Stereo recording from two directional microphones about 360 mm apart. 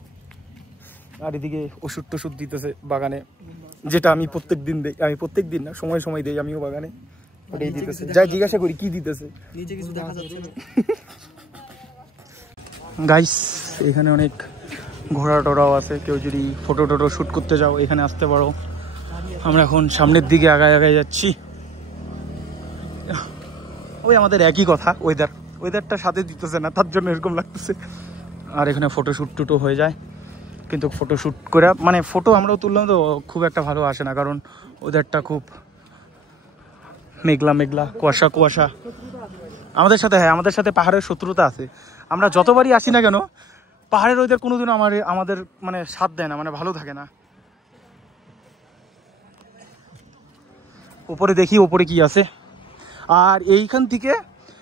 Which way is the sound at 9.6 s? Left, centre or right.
Left.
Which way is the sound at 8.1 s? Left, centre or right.
Centre.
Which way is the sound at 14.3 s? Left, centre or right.
Centre.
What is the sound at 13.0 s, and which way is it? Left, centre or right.
Speech, centre.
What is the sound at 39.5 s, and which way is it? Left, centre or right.
Speech, centre.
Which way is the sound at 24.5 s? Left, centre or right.
Centre.